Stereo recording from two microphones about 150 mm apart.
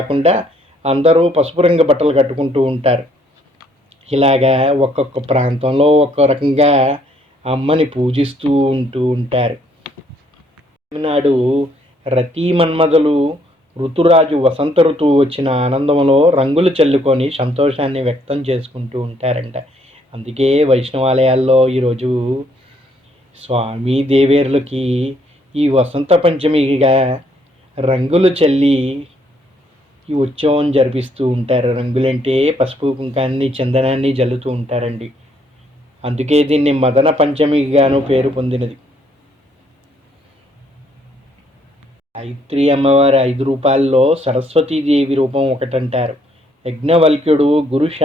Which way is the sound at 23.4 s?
40° right (ahead or behind).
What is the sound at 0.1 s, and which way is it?
Speech, 40° right (ahead or behind).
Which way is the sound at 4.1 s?
45° right (ahead or behind).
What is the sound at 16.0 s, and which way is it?
Speech, 40° right (ahead or behind).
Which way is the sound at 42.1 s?
40° right (ahead or behind).